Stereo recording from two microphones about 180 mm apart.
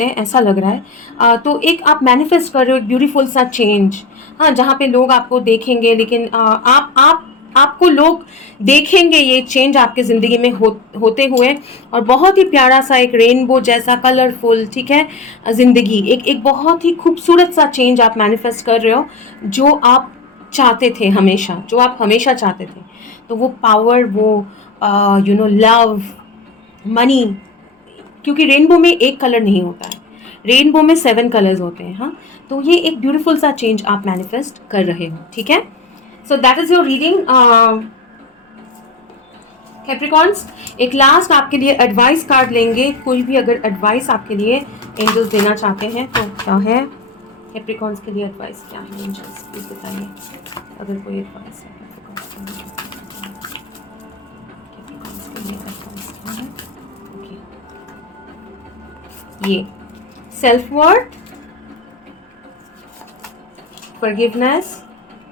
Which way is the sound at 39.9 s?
40° left (ahead or behind).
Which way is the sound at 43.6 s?
45° left (ahead or behind).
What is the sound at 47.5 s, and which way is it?
Speech, 40° left (ahead or behind).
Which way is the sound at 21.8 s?
45° left (ahead or behind).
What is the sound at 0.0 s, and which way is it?
A woman's voice, 45° left (ahead or behind).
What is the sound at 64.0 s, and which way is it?
A woman's voice, 45° left (ahead or behind).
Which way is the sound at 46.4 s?
65° left (ahead or behind).